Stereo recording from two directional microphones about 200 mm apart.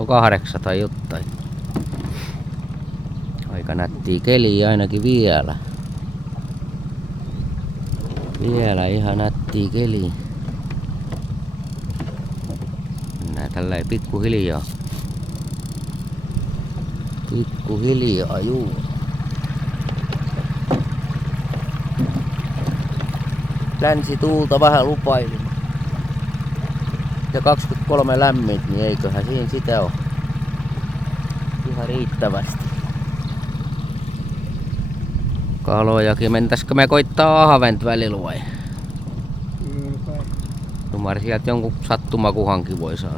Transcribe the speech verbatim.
kahdeksansataa jotain. Aika nättiä keliä ainakin vielä. Vielä ihan nättiä keliä. Mennään tälleen pikkuhiljaa. Pikkuhiljaa, juu. Länsituulta vähän lupailin. Ja kaksikymmentäkolme lämmintä, niin eiköhän siinä sitä ole ihan riittävästi. Kalojakin. Mentäisikö me koittaa ahvent välillä vai? Ymmärrän sieltä jonkun sattumakuhankin voi saada.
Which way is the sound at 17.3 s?
20° right (ahead or behind).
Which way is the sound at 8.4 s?
35° right (ahead or behind).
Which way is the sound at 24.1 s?
10° left (ahead or behind).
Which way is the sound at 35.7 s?
10° right (ahead or behind).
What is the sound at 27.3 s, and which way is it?
Speech, 15° left (ahead or behind).